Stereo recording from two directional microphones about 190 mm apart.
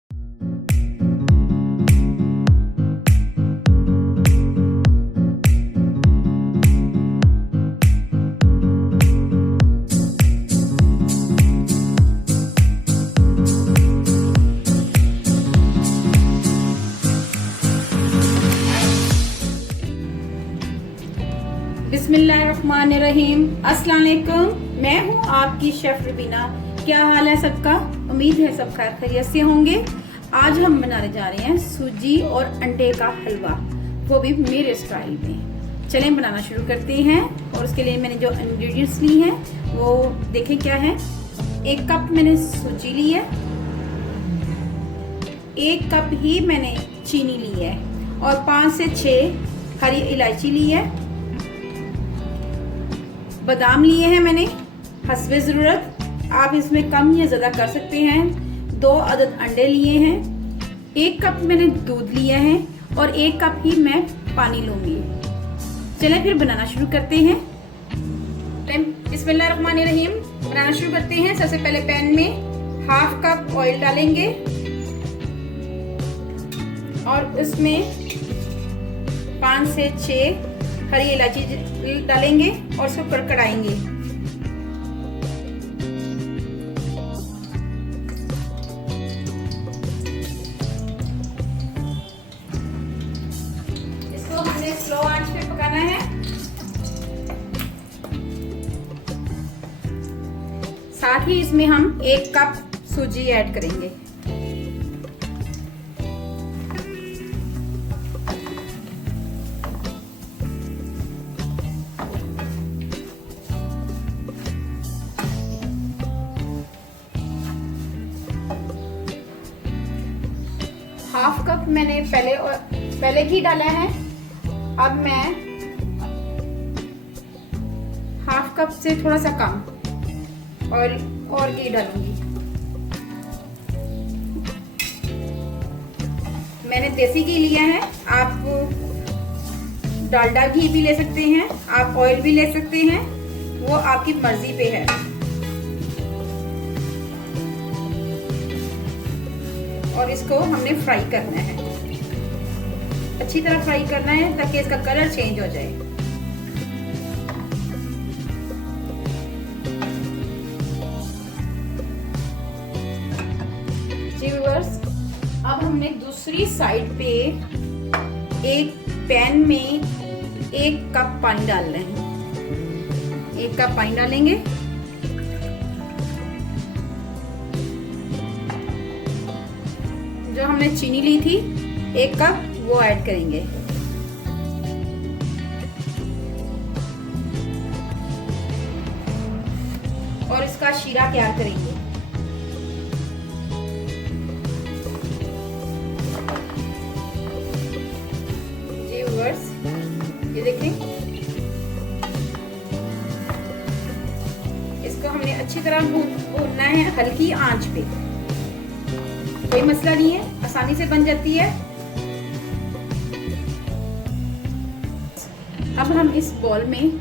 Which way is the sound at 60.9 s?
50° left (ahead or behind).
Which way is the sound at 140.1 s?
55° left (ahead or behind).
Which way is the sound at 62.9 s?
50° left (ahead or behind).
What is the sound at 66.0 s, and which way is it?
A woman's voice, 45° left (ahead or behind).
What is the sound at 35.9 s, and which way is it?
A woman's voice, 45° left (ahead or behind).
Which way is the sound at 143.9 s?
55° left (ahead or behind).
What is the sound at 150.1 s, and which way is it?
A woman's voice, 55° left (ahead or behind).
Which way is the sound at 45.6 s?
40° left (ahead or behind).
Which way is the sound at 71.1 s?
55° left (ahead or behind).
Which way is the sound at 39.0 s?
45° left (ahead or behind).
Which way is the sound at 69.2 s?
55° left (ahead or behind).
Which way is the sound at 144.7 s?
Centre (ahead or behind).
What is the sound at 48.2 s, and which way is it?
A woman's voice, 45° left (ahead or behind).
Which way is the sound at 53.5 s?
50° left (ahead or behind).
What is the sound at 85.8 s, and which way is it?
Music, centre (ahead or behind).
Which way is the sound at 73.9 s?
55° left (ahead or behind).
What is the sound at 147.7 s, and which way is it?
Music, centre (ahead or behind).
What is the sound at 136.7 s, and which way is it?
A woman's voice, 50° left (ahead or behind).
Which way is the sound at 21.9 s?
35° left (ahead or behind).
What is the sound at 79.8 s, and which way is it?
A woman's voice, 45° left (ahead or behind).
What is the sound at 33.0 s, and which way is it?
A woman's voice, 45° left (ahead or behind).